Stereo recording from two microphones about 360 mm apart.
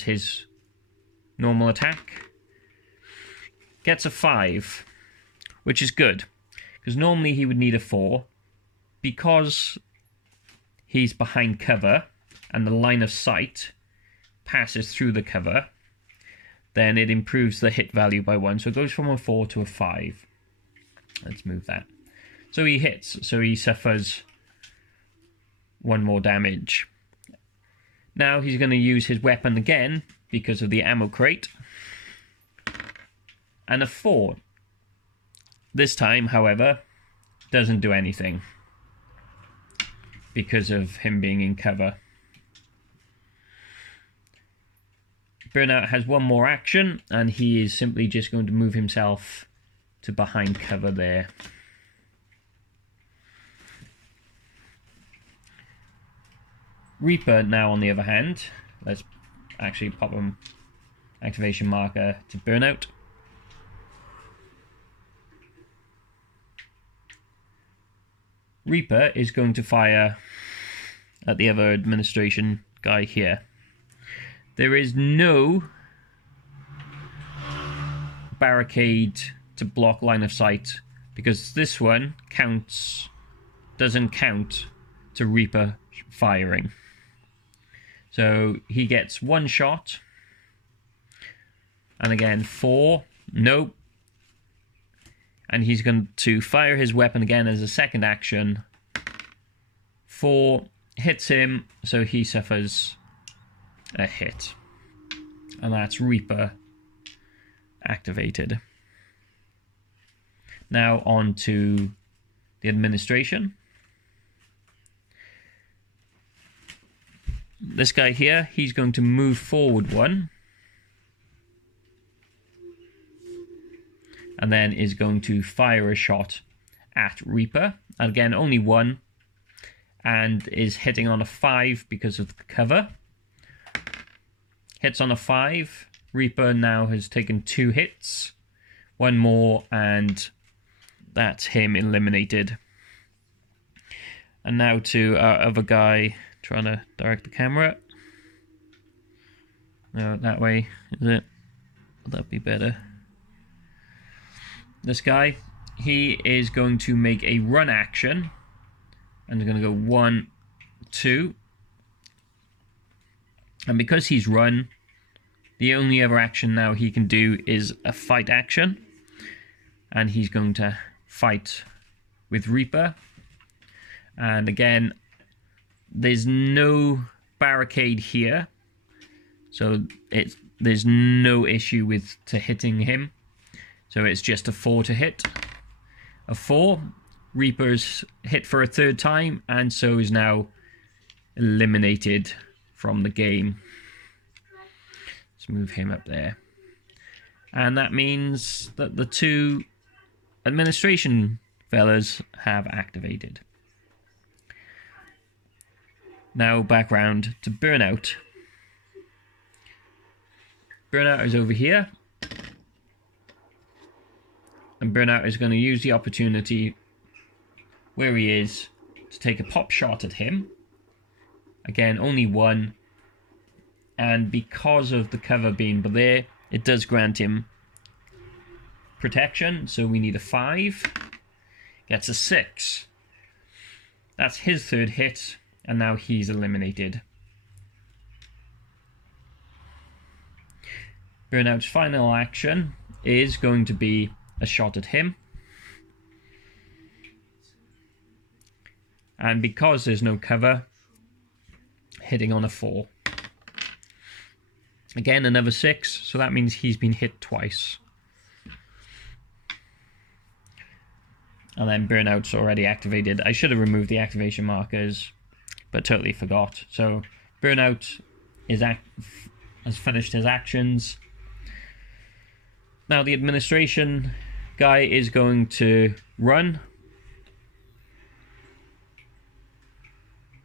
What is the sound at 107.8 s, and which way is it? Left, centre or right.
Speech, left.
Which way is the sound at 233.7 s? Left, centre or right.
Left.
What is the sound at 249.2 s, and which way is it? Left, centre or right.
Speech, left.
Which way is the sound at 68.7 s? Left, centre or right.
Left.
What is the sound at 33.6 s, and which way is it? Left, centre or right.
Speech, left.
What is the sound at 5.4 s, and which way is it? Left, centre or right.
Clicking, left.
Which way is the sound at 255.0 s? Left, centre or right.
Left.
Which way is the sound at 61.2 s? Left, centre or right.
Left.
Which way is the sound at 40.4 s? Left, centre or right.
Left.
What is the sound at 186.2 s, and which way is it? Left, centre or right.
Speech, left.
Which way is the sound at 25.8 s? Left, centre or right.
Left.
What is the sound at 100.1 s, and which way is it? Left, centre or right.
Speech, left.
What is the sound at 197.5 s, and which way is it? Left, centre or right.
Speech, left.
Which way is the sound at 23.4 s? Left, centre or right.
Left.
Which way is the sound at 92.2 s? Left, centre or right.
Left.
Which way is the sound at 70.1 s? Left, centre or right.
Left.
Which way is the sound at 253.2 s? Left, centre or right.
Centre.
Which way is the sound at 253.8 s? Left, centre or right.
Left.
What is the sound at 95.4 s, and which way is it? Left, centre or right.
Speech, left.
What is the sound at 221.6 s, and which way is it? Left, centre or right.
Speech, left.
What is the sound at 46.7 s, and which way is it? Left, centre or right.
Speech, left.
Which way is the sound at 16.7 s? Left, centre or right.
Left.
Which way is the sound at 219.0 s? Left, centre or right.
Left.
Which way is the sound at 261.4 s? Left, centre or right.
Left.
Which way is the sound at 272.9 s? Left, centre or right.
Left.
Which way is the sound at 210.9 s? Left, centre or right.
Left.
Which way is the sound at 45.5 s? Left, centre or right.
Left.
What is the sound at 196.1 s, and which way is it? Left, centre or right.
Speech, left.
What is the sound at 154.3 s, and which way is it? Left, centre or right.
Speech, left.